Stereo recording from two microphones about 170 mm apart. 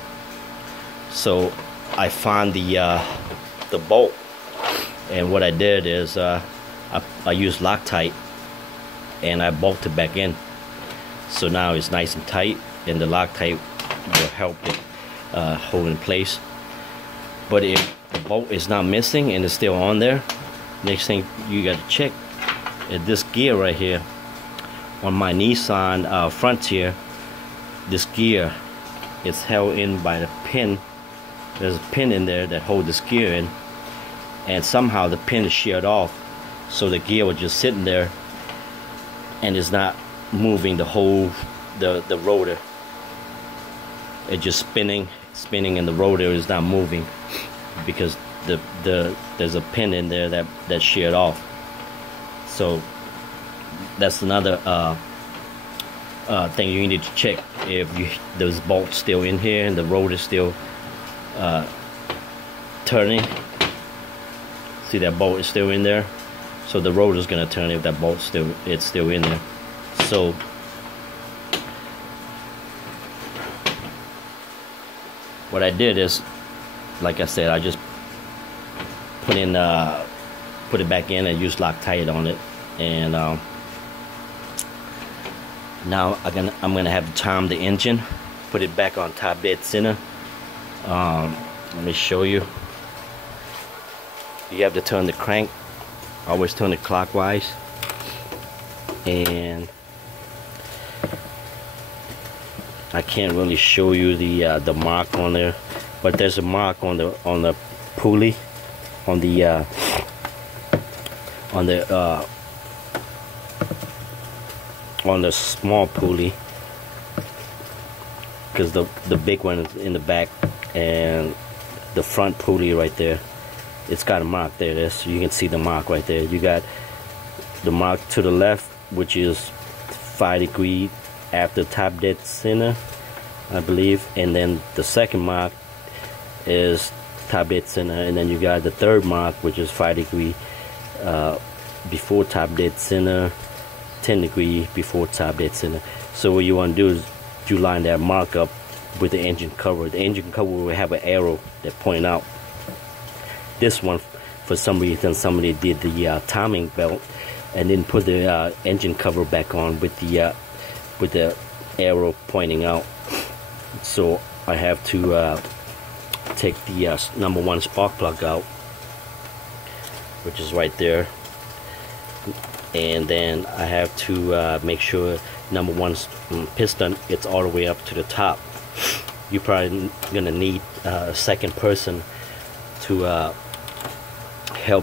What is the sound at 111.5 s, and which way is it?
Speech, 10° left (ahead or behind).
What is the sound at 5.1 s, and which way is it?
Speech, centre (ahead or behind).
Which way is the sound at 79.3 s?
10° left (ahead or behind).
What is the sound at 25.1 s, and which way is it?
Speech, centre (ahead or behind).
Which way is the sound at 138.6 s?
15° left (ahead or behind).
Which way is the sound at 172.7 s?
5° left (ahead or behind).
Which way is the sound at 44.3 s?
5° left (ahead or behind).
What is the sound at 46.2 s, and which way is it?
Speech, 10° left (ahead or behind).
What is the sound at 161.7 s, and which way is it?
Speech, 20° left (ahead or behind).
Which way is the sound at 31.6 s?
10° left (ahead or behind).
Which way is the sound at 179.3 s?
10° left (ahead or behind).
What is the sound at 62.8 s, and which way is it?
Speech, 10° left (ahead or behind).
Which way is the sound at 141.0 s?
15° left (ahead or behind).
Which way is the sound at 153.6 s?
15° left (ahead or behind).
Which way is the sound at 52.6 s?
5° left (ahead or behind).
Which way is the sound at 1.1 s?
Centre (ahead or behind).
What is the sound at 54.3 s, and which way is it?
Speech, 5° left (ahead or behind).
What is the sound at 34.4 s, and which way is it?
Speech, 10° left (ahead or behind).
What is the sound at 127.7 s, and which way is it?
Speech, 15° left (ahead or behind).